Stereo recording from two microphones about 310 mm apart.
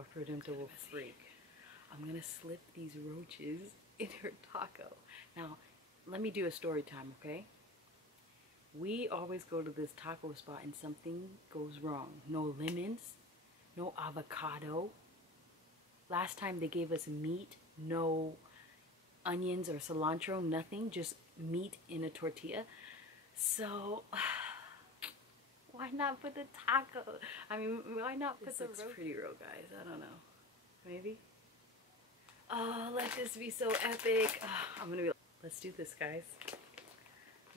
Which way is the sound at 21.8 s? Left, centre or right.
Centre.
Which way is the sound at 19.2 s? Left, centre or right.
Centre.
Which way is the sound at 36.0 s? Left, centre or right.
Centre.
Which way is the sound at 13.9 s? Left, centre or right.
Centre.